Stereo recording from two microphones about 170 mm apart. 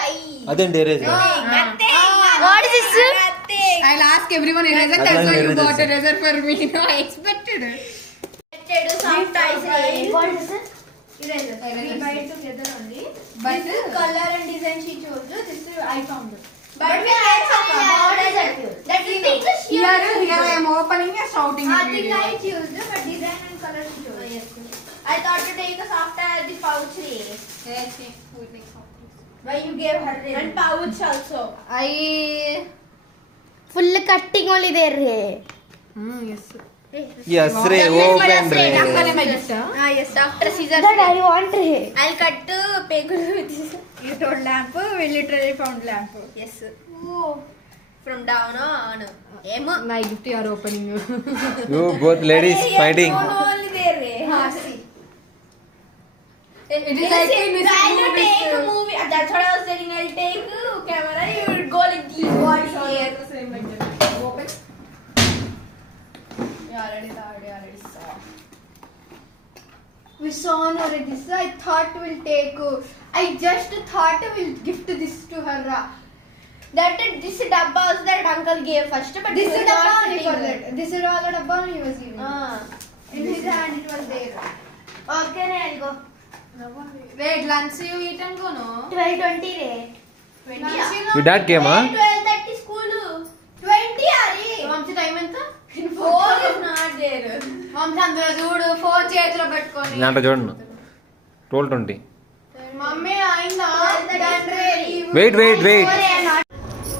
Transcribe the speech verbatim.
అదేంటి eraser what is this I'll ask everyone eraser that's why you bought eraser for me no I expected it soft ice what is it eraser we buy it together only but this is color and design she chose this is I found it but we like what is it that is the here here I am opening and shouting I think I choose but design and color she chose yes I thought to take a soft the pouch yes yes we make soft why you gave her and pouch also I full cutting only there hai hmm yes yes re open re doctor ne my gift ah yes doctor scissors that I want re I'll cut pegulu with this you told lamp we literally found lamp yes oh from down on em my gift you are opening you both ladies fighting no only there re ha see it is like in this movie take a movie that's what I was telling I'll take camera you will go like this body here the same like that open you already thought you already saw we saw already this I thought we'll take I just thought we'll gift this to her that this dabba was that uncle gave first but this dabba only for that this is all dabba he was giving ah in his hand it was there okay I'll go wait lunch you eat and go no twelve twenty re twenty your dad came huh twelve thirty school twenty ari mom's time enta four is not there mom's andra చూడు four చేతిలో పెట్టుకొని నాట చూడను twelve twenty mummy అయిందా wait wait wait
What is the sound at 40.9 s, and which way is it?
A child's voice, 25° left (ahead or behind).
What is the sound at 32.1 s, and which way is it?
Child singing, 35° left (ahead or behind).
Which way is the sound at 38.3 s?
75° left (ahead or behind).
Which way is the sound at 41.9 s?
80° left.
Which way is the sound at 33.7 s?
20° left (ahead or behind).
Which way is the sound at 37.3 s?
5° right (ahead or behind).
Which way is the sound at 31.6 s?
25° left (ahead or behind).